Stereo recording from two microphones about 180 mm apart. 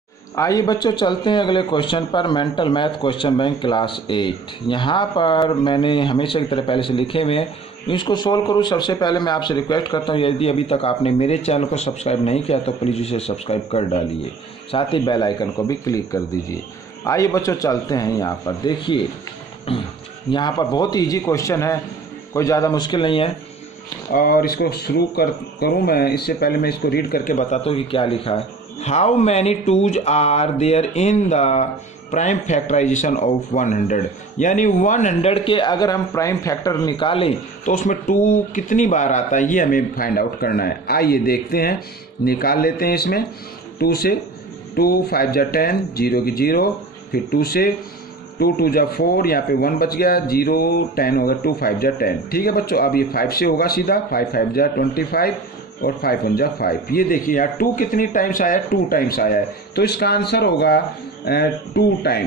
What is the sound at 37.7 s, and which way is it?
Speech, 45° left (ahead or behind).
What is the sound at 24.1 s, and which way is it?
Speech, 55° left (ahead or behind).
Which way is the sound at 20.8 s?
20° left (ahead or behind).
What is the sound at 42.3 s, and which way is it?
Speech, 60° left (ahead or behind).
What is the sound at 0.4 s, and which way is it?
A man's voice, 20° left (ahead or behind).